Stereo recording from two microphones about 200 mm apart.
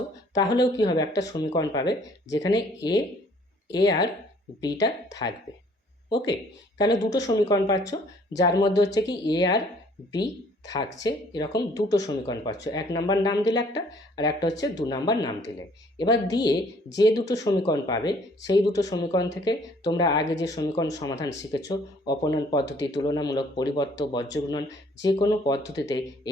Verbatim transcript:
তাহলেও কি হবে, একটা সমীকরণ পাবে যেখানে এ এ আর বিটা থাকবে। ওকে, তাহলে দুটো সমীকরণ পাচ্ছ, যার মধ্যে হচ্ছে কি এ আর বি থাকছে, এরকম দুটো সমীকরণ পাচ্ছ। এক নাম্বার নাম দিলে একটা, আর একটা হচ্ছে দু নাম্বার নাম দিলে। এবার দিয়ে যে দুটো সমীকরণ পাবে সেই দুটো সমীকরণ থেকে তোমরা আগে যে সমীকরণ সমাধান শিখেছো, অপনয়ন পদ্ধতি, তুলনামূলক পরিবর্তন, বজ্রগুণন, যে কোনো পদ্ধতিতে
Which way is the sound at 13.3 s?
20° left (ahead or behind).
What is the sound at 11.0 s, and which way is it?
Speech, 20° left (ahead or behind).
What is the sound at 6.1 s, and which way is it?
Speech, 20° left (ahead or behind).